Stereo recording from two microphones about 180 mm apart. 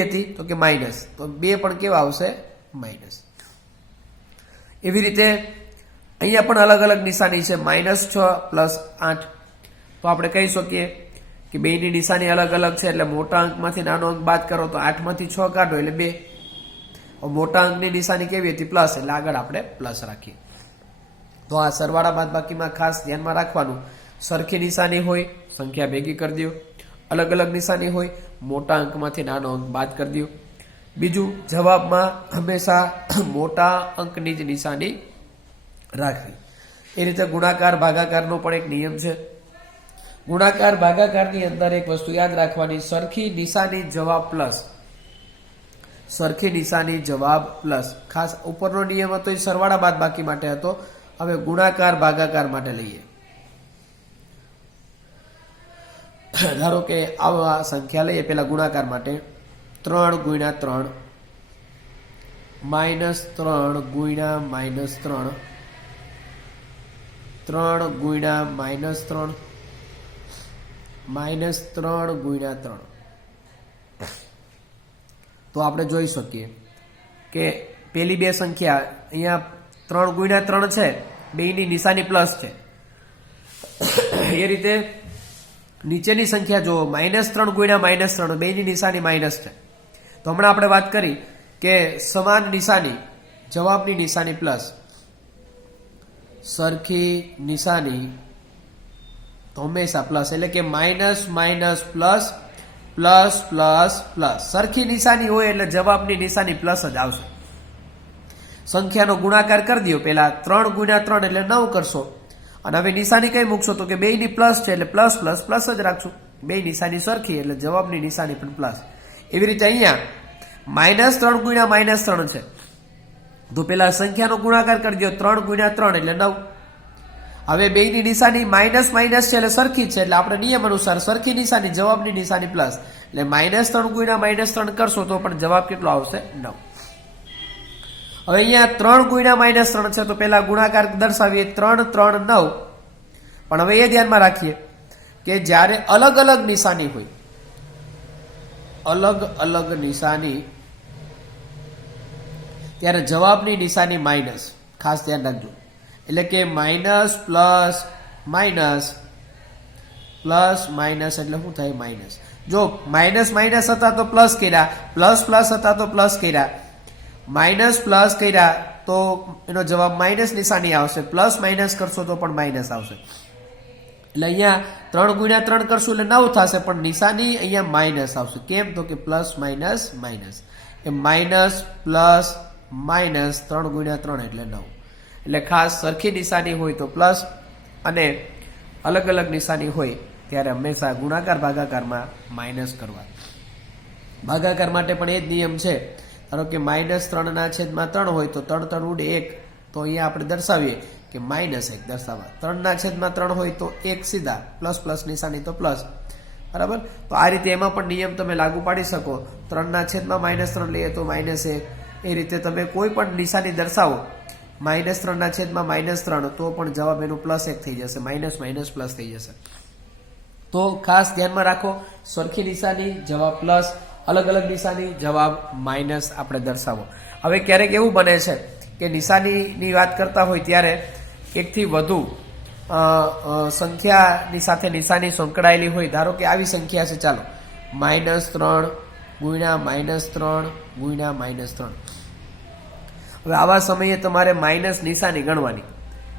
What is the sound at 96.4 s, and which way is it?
Speech, 20° right (ahead or behind).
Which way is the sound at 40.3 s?
20° right (ahead or behind).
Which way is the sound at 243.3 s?
15° right (ahead or behind).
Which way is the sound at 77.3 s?
15° right (ahead or behind).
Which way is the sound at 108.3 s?
20° right (ahead or behind).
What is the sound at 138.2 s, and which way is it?
Speech, 20° right (ahead or behind).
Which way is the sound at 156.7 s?
20° right (ahead or behind).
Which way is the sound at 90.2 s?
15° right (ahead or behind).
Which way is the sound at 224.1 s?
25° right (ahead or behind).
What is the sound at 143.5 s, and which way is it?
Speech, 15° right (ahead or behind).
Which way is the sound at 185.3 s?
10° right (ahead or behind).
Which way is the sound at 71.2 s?
20° right (ahead or behind).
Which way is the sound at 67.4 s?
20° right (ahead or behind).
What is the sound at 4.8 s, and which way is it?
A man's voice, 15° right (ahead or behind).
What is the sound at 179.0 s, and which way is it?
Speech, 20° right (ahead or behind).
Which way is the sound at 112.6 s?
20° right (ahead or behind).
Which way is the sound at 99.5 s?
20° right (ahead or behind).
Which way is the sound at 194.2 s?
20° right (ahead or behind).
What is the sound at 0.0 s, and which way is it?
A man's voice, 15° right (ahead or behind).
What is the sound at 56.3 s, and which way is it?
Speech, 20° right (ahead or behind).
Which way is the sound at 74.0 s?
15° right (ahead or behind).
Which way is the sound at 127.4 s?
20° right (ahead or behind).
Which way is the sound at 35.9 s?
15° right (ahead or behind).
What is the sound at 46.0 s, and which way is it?
Speech, 15° right (ahead or behind).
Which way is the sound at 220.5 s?
25° right (ahead or behind).